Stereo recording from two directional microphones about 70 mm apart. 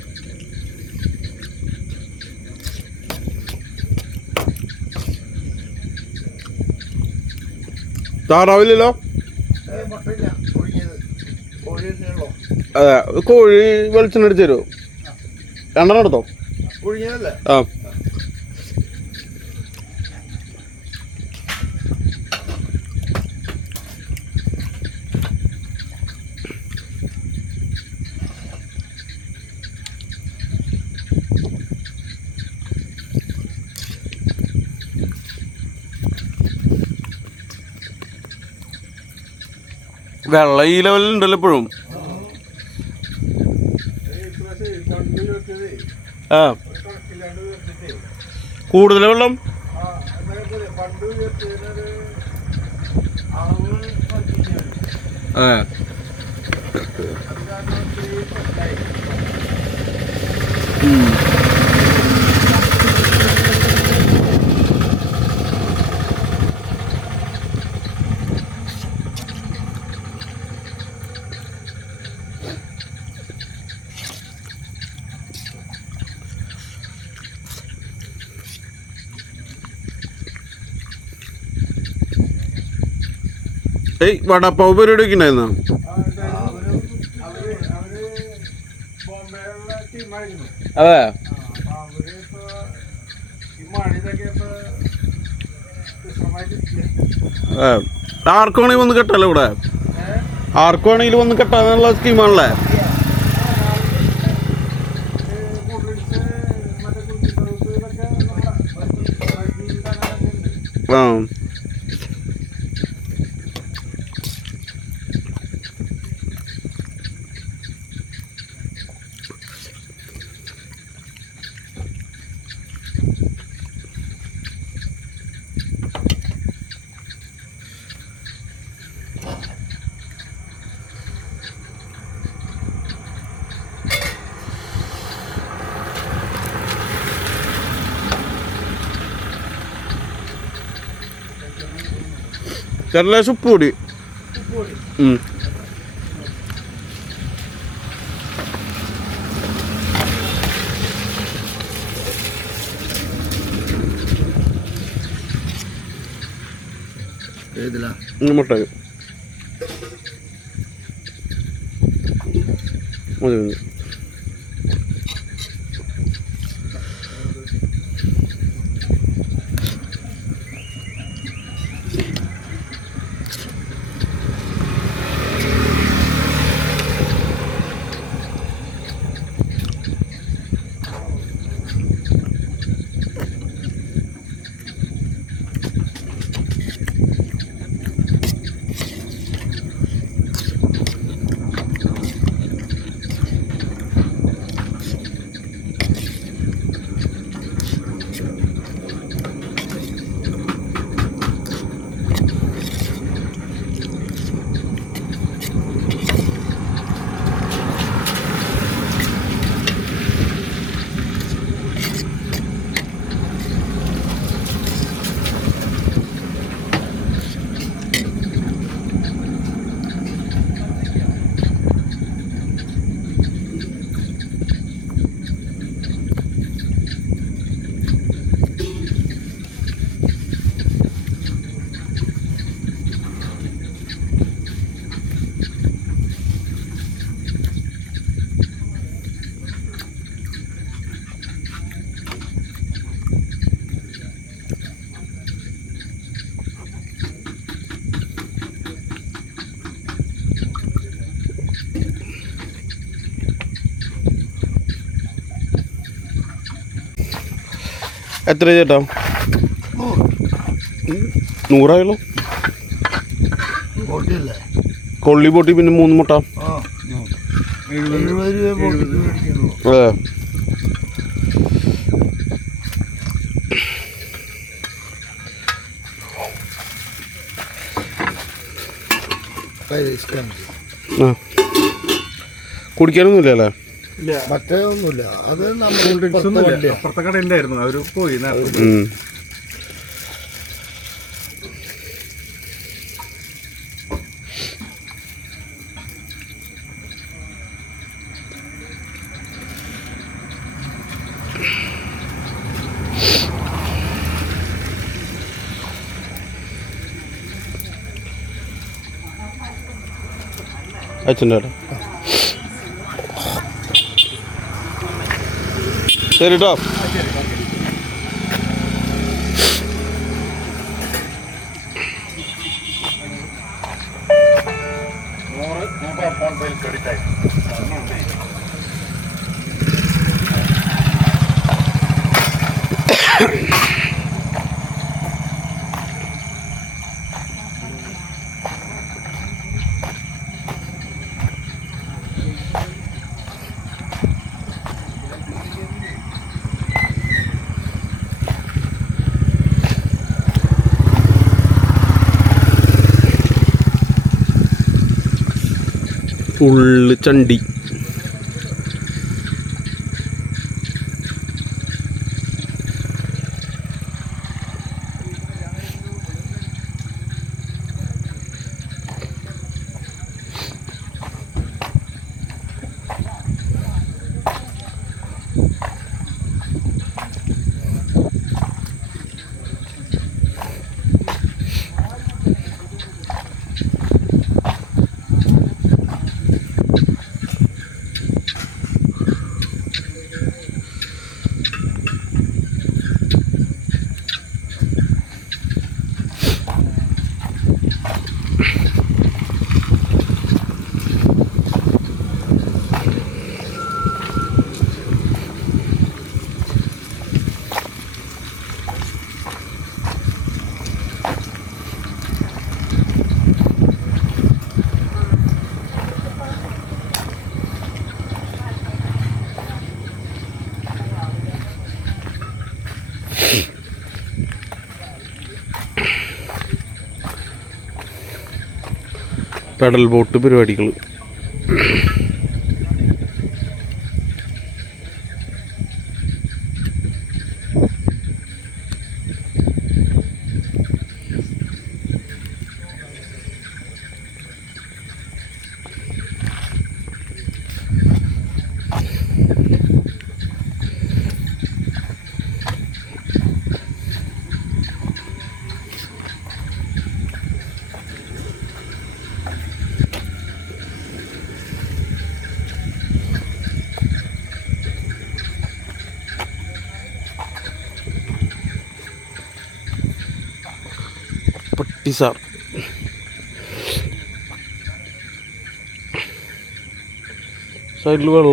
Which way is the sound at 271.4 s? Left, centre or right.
Centre.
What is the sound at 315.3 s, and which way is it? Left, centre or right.
Vehicle, right.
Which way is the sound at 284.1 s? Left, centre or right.
Left.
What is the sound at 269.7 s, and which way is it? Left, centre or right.
Speech, centre.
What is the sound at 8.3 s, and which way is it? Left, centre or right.
Speech, centre.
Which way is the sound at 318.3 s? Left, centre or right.
Left.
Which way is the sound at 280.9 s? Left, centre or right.
Centre.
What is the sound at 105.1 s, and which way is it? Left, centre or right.
Music, centre.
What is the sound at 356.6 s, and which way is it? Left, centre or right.
Speech, centre.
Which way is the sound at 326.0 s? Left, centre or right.
Centre.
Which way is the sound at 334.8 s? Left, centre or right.
Right.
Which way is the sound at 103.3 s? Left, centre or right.
Right.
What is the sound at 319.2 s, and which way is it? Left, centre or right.
Music, centre.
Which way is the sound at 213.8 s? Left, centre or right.
Right.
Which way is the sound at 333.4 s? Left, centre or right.
Centre.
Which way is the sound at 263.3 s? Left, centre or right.
Centre.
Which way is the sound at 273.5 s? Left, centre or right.
Centre.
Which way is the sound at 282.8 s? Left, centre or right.
Centre.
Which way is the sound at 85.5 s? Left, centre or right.
Centre.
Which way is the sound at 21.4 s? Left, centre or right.
Centre.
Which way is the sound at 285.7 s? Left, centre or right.
Centre.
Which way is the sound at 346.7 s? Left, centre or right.
Centre.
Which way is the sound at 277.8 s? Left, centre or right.
Centre.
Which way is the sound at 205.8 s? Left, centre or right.
Centre.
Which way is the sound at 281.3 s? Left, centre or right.
Centre.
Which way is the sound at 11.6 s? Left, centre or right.
Left.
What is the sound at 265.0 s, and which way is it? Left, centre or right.
Speech, centre.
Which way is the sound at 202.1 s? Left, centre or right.
Centre.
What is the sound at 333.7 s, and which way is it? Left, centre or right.
Vehicle, centre.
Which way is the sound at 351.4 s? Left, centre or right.
Left.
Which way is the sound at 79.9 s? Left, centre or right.
Centre.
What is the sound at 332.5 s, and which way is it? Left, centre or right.
Cough, centre.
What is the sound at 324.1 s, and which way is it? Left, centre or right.
Music, left.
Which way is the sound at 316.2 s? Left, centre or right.
Centre.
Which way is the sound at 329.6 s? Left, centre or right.
Right.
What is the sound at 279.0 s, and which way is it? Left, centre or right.
Stir, centre.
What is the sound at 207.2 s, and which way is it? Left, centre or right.
Vehicle, centre.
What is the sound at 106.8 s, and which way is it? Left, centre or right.
Music, centre.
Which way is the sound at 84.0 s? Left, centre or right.
Centre.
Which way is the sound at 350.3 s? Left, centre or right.
Centre.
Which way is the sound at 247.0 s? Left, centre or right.
Centre.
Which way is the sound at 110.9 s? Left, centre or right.
Centre.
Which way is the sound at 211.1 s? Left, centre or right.
Centre.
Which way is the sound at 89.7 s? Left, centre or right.
Centre.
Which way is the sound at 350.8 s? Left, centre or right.
Right.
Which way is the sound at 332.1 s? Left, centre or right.
Left.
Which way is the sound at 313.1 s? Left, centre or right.
Centre.